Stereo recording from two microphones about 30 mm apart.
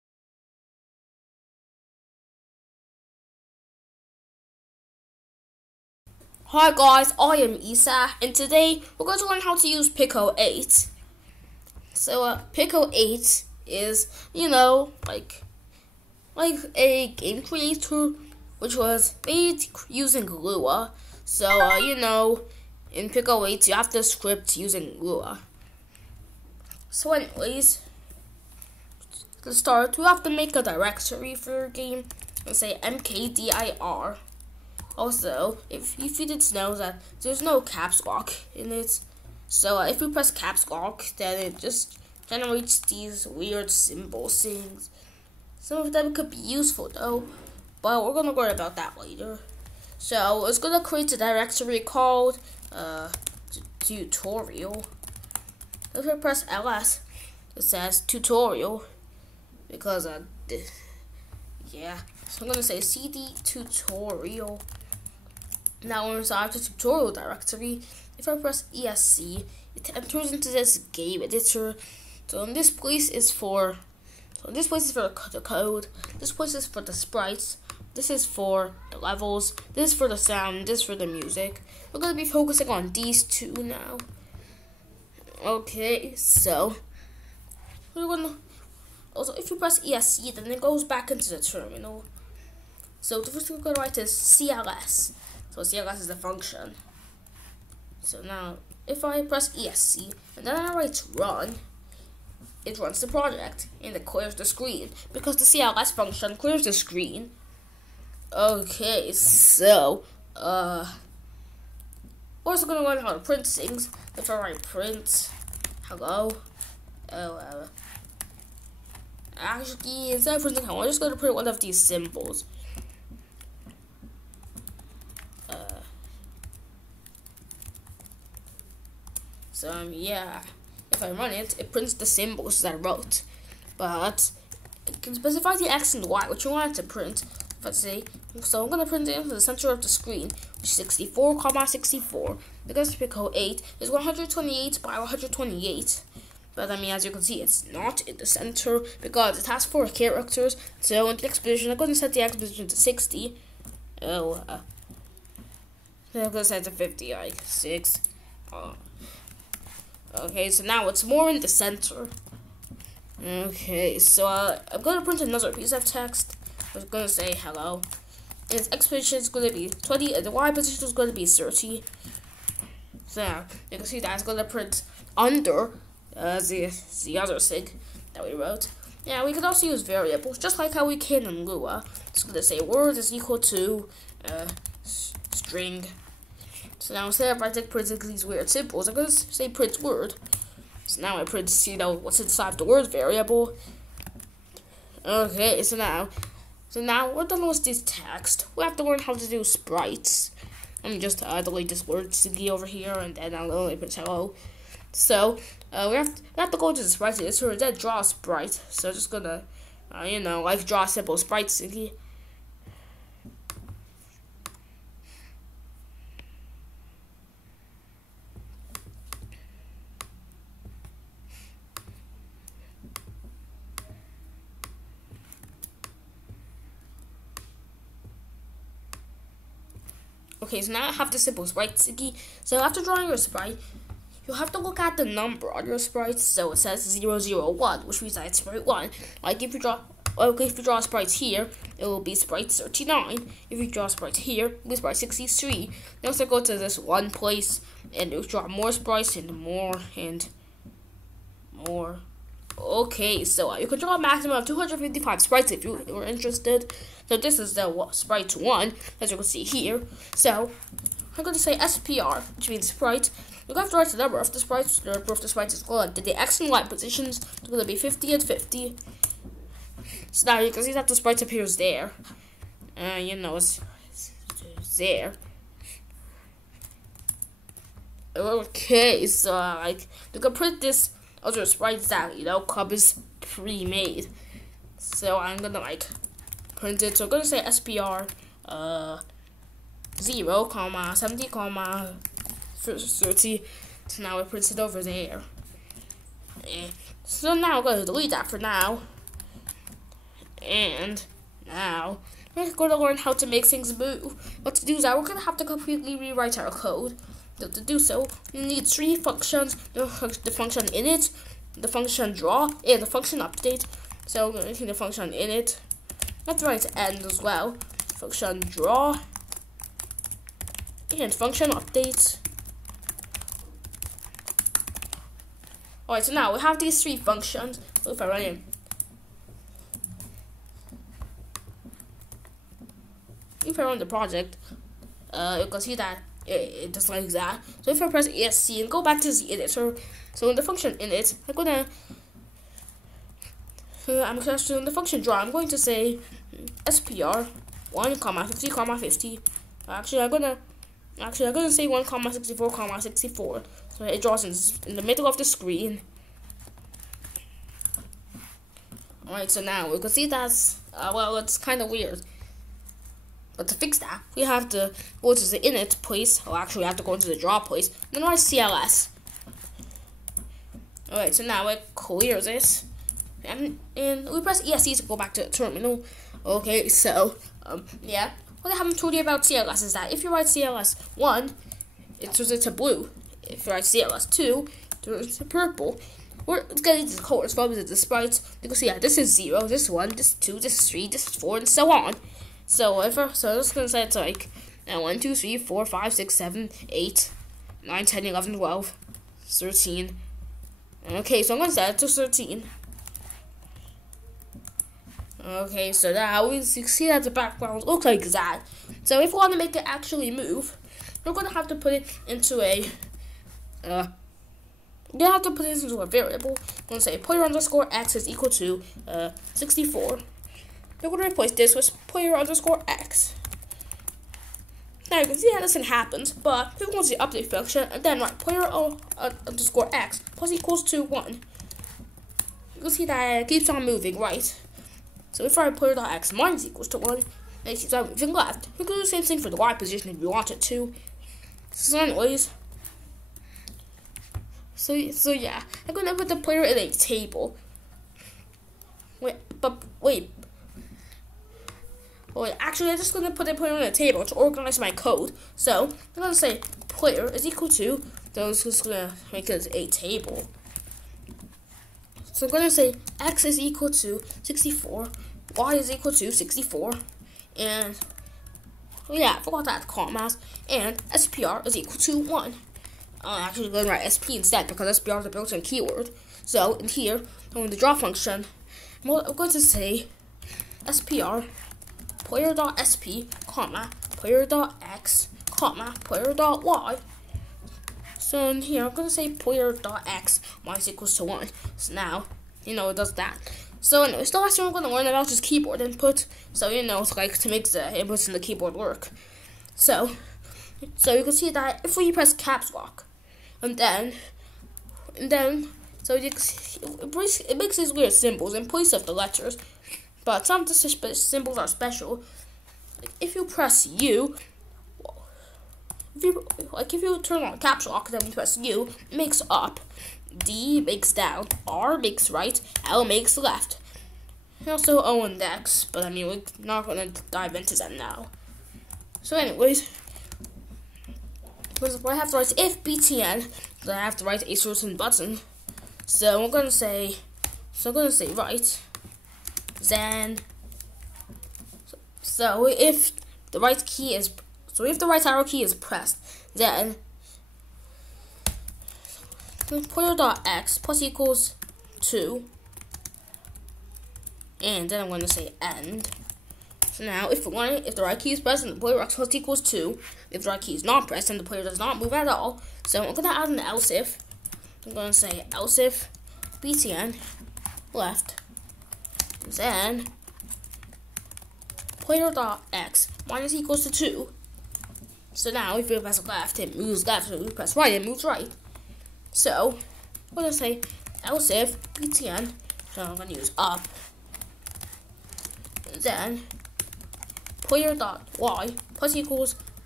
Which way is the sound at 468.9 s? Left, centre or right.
Centre.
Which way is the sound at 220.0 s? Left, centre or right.
Centre.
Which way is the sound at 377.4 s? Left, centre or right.
Centre.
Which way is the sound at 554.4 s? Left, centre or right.
Centre.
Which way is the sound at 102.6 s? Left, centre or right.
Centre.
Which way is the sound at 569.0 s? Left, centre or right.
Centre.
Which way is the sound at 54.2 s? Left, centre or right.
Centre.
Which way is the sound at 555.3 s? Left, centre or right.
Centre.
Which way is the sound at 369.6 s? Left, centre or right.
Left.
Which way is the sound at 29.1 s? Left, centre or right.
Centre.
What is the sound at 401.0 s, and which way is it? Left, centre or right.
Speech, centre.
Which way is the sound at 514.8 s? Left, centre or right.
Centre.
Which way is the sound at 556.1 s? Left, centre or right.
Left.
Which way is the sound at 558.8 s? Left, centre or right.
Centre.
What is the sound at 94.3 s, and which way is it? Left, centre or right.
Speech, centre.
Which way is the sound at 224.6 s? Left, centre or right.
Centre.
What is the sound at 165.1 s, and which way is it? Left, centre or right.
A woman's voice, centre.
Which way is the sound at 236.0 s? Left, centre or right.
Centre.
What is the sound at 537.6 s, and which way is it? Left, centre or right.
A woman's voice, centre.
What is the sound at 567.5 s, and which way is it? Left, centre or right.
Computer keyboard, centre.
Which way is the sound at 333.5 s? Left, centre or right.
Centre.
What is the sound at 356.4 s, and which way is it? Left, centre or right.
Clip-clop, left.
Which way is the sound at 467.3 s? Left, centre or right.
Centre.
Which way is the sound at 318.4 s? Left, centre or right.
Centre.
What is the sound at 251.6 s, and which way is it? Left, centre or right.
Speech, centre.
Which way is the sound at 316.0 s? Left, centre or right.
Centre.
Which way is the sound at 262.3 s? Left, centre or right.
Centre.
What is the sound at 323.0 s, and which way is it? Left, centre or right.
Typing, left.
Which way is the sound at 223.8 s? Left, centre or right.
Centre.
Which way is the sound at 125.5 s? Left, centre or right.
Centre.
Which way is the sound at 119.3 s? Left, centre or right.
Centre.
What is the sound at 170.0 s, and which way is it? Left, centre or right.
A woman's voice, centre.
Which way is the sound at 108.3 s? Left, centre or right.
Centre.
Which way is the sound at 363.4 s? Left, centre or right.
Centre.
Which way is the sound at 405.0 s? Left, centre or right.
Centre.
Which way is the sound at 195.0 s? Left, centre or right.
Centre.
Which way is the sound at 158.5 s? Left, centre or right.
Centre.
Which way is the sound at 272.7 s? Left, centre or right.
Centre.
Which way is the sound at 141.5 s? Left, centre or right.
Centre.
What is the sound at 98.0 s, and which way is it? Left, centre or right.
Speech, centre.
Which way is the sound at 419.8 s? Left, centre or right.
Centre.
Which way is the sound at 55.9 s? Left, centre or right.
Centre.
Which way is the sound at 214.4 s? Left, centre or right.
Centre.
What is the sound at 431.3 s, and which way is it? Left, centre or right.
Patter, centre.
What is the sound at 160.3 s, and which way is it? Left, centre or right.
A woman's voice, centre.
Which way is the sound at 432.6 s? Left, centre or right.
Centre.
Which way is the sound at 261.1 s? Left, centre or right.
Centre.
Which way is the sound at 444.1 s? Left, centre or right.
Centre.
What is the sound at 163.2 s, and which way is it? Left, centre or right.
A woman's voice, centre.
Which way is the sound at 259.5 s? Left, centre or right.
Centre.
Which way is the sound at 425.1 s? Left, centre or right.
Centre.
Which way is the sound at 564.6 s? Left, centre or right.
Centre.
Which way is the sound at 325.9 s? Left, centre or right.
Centre.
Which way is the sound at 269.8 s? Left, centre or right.
Centre.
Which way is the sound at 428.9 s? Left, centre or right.
Centre.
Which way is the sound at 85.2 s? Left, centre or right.
Centre.